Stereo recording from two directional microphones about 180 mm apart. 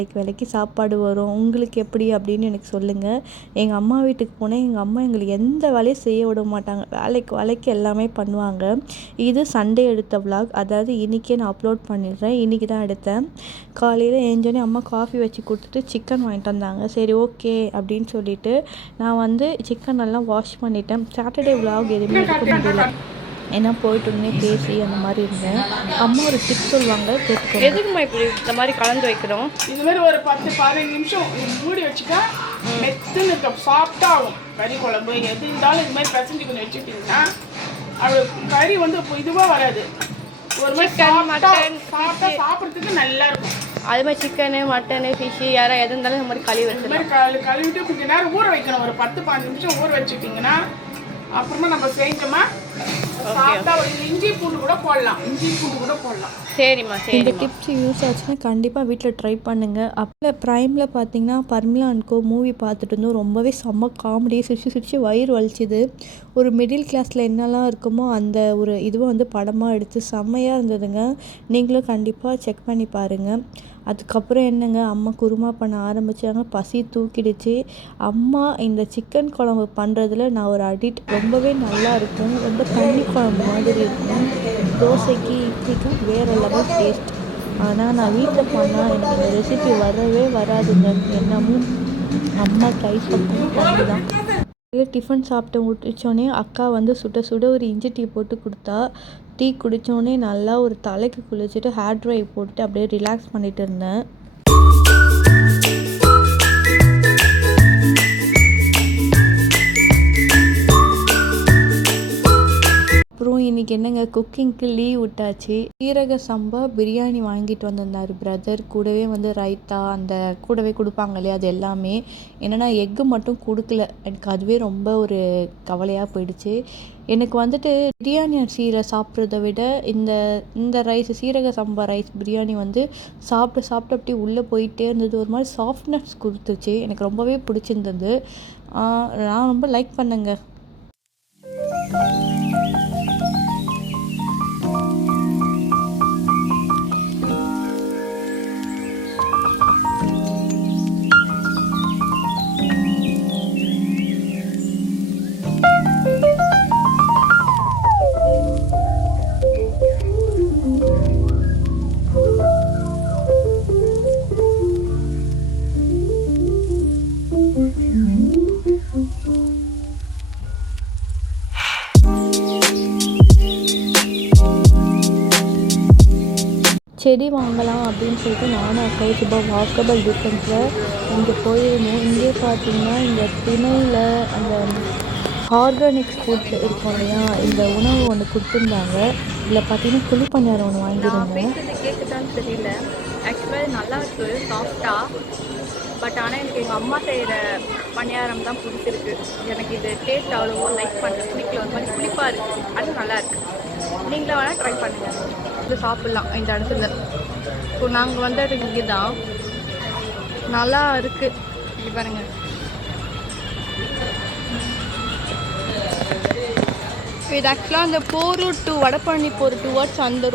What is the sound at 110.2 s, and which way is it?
Music, centre (ahead or behind).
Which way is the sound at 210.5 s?
15° left (ahead or behind).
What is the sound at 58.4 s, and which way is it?
A woman's voice, 45° right (ahead or behind).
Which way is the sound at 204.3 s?
5° left (ahead or behind).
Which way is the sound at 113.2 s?
45° right (ahead or behind).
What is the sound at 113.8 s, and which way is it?
Speech, 40° right (ahead or behind).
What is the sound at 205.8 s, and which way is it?
Speech, 15° left (ahead or behind).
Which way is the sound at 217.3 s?
10° right (ahead or behind).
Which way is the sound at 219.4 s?
30° right (ahead or behind).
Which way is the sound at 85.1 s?
35° right (ahead or behind).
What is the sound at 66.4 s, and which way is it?
A woman's voice, 45° right (ahead or behind).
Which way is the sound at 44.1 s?
10° left (ahead or behind).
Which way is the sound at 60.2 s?
50° right (ahead or behind).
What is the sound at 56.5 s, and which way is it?
Speech, centre (ahead or behind).